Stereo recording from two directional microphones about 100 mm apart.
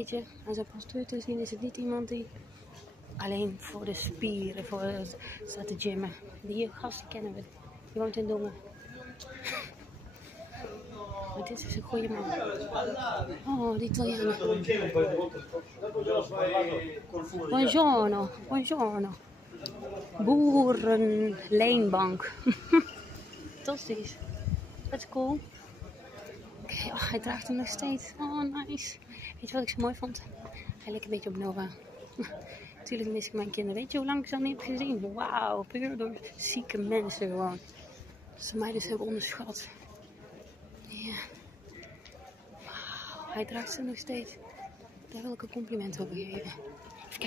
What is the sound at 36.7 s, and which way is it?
Speech, 15° right (ahead or behind).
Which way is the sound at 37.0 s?
30° right (ahead or behind).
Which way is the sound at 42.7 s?
20° right (ahead or behind).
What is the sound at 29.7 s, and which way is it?
Speech, 35° right (ahead or behind).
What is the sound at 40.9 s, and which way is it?
Speech, 25° right (ahead or behind).